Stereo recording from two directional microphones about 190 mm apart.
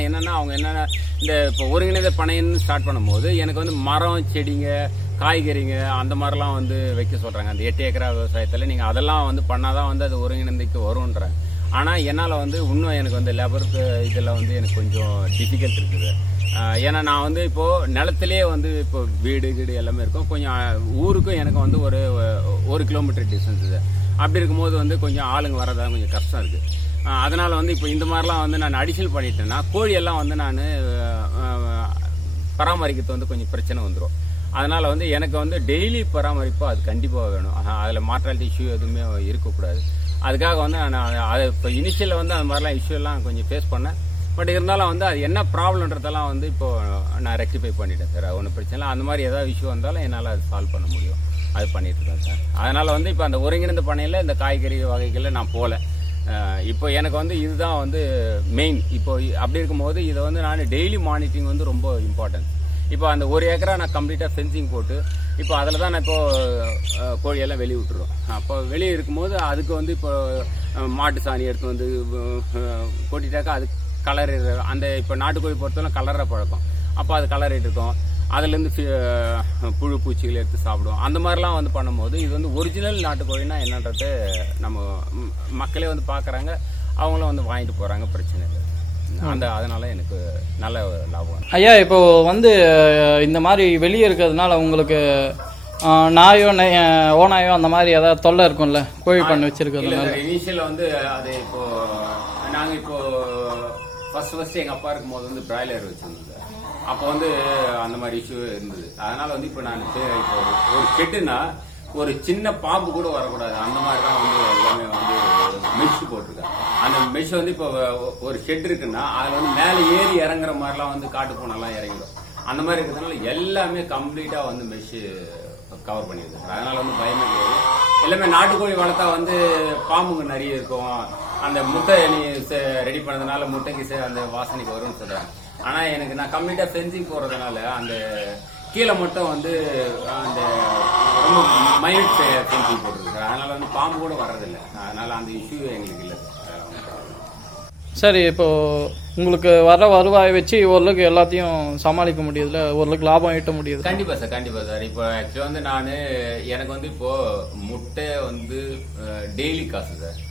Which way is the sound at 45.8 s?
5° right (ahead or behind).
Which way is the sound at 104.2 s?
10° right (ahead or behind).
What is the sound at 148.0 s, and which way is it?
Speech, centre (ahead or behind).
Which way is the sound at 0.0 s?
5° right (ahead or behind).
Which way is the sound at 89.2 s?
5° right (ahead or behind).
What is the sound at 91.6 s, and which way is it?
Speech, 5° left (ahead or behind).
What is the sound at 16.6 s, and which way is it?
Speech, 10° right (ahead or behind).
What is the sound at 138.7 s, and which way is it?
Speech, 10° right (ahead or behind).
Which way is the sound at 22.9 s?
10° right (ahead or behind).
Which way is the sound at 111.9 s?
10° right (ahead or behind).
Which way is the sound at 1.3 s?
10° right (ahead or behind).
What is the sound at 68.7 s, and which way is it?
Speech, 5° right (ahead or behind).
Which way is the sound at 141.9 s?
40° left (ahead or behind).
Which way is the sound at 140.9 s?
40° left (ahead or behind).